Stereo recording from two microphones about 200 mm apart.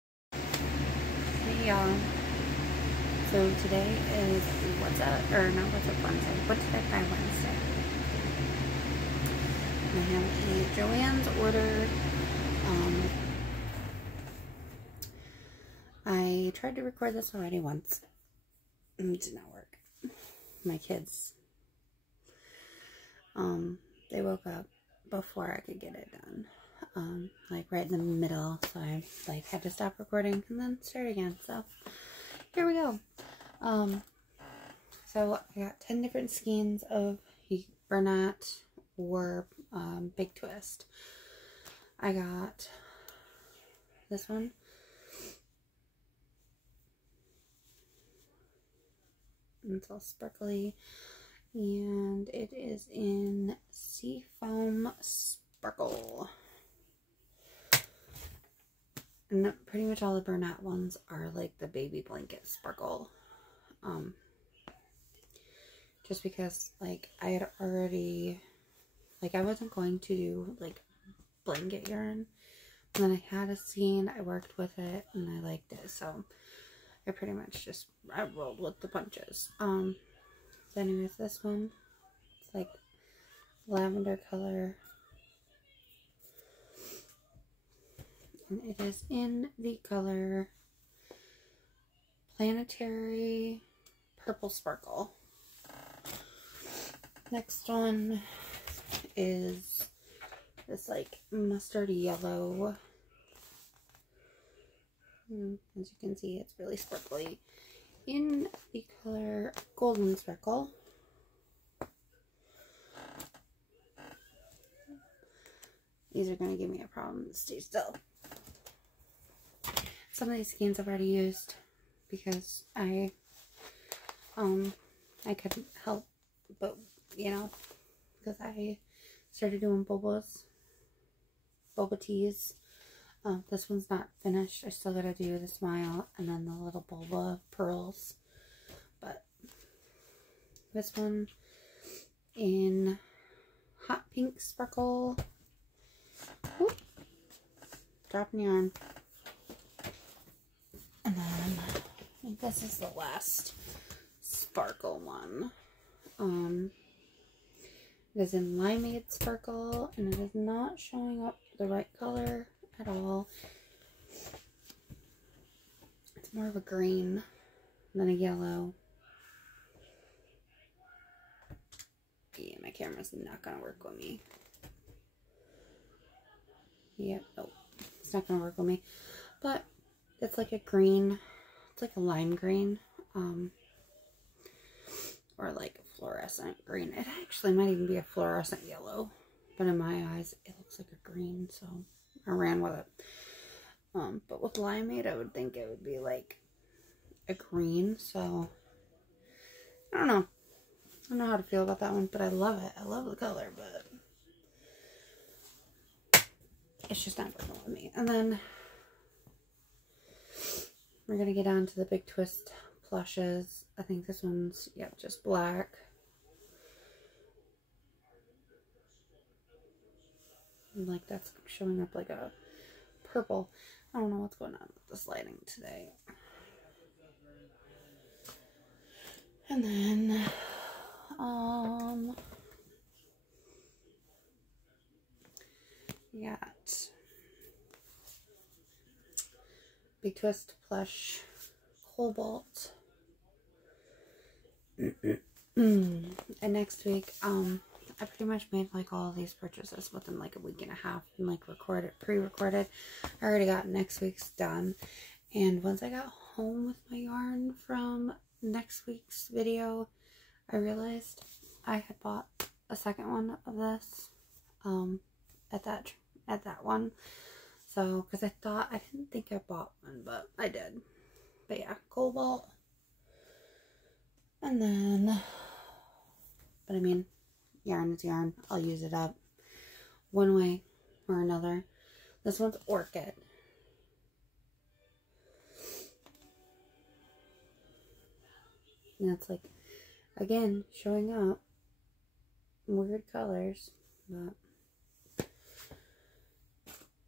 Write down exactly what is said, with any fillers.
Hey y'all. So today is what's up, or not what's up Wednesday, what's up by Wednesday. I have a Joann's order. Um, I tried to record this already once. It did not work. My kids, um, they woke up before I could get it done. Um, like right in the middle, so I like had to stop recording and then start again. So here we go. Um, so I got ten different skeins of Bernat or um, Big Twist. I got this one. It's all sparkly, and it is in Seafoam Sparkle. And pretty much all the Bernat ones are like the baby blanket sparkle. Um, just because like I had already, like I wasn't going to do like blanket yarn. And then I had a skein, I worked with it, and I liked it. So I pretty much just, I rolled with the punches. Um, so anyways, this one, it's like lavender color. And it is in the color Planetary Purple Sparkle. Next one is this like mustard yellow. As you can see, it's really sparkly. In the color Golden Sparkle. These are going to give me a problem. Stay still. Some of these skeins I've already used because I um I couldn't help but, you know, because I started doing bobas, boba teas. Um, this one's not finished. I still gotta do the smile and then the little boba pearls. But this one in Hot Pink Sparkle. Whoop. Dropping yarn. And then I think this is the last sparkle one. Um, it is in Limeade Sparkle, and it is not showing up the right color at all. It's more of a green than a yellow. Yeah, my camera's not gonna work with me. Yep, yeah, oh, it's not gonna work with me. But it's like a green, it's like a lime green, um, or like a fluorescent green. It actually might even be a fluorescent yellow, but in my eyes, it looks like a green, so I ran with it. Um, but with Limeade, I would think it would be like a green, so I don't know. I don't know how to feel about that one, but I love it. I love the color, but it's just not working with me. And then we're going to get on to the Big Twist plushes. I think this one's, yep, just black. And like that's showing up like a purple. I don't know what's going on with this lighting today. And then, um, we got Big Twist Plush Cobalt. And next week, um, I pretty much made like all of these purchases within like a week and a half and like recorded, pre-recorded. I already got next week's done. And once I got home with my yarn from next week's video, I realized I had bought a second one of this, um, at that, at that one. So, because I thought, I didn't think I bought one, but I did. But yeah, Cobalt. And then, but I mean, yarn is yarn. I'll use it up one way or another. This one's Orchid. And it's like, again, showing up weird colors, but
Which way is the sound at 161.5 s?
Centre (ahead or behind).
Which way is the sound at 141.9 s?
5° left (ahead or behind).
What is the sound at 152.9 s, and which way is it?
Speech, centre (ahead or behind).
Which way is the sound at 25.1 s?
10° left (ahead or behind).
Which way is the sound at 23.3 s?
15° left (ahead or behind).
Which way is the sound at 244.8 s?
Centre (ahead or behind).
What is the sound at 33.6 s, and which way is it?
Speech, 25° left (ahead or behind).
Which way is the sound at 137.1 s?
5° left (ahead or behind).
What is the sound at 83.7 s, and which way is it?
Speech, centre (ahead or behind).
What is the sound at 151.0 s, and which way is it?
Beatboxing, 15° right (ahead or behind).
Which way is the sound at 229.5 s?
Centre (ahead or behind).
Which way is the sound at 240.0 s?
5° left (ahead or behind).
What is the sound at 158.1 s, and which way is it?
Speech, 5° left (ahead or behind).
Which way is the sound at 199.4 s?
5° left (ahead or behind).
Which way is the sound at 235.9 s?
5° left (ahead or behind).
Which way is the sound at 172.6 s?
Centre (ahead or behind).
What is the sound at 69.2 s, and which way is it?
Speech, 5° left (ahead or behind).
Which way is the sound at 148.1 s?
15° left (ahead or behind).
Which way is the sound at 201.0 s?
15° left (ahead or behind).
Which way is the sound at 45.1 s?
Centre (ahead or behind).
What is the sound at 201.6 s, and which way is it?
Speech, 5° left (ahead or behind).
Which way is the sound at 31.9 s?
10° left (ahead or behind).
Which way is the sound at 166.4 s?
5° left (ahead or behind).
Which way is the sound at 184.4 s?
5° left (ahead or behind).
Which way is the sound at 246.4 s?
5° left (ahead or behind).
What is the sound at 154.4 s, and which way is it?
Speech, 10° left (ahead or behind).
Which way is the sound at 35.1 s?
Centre (ahead or behind).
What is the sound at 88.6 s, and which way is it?
Speech, 10° left (ahead or behind).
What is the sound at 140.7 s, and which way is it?
Speech, centre (ahead or behind).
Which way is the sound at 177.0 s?
Centre (ahead or behind).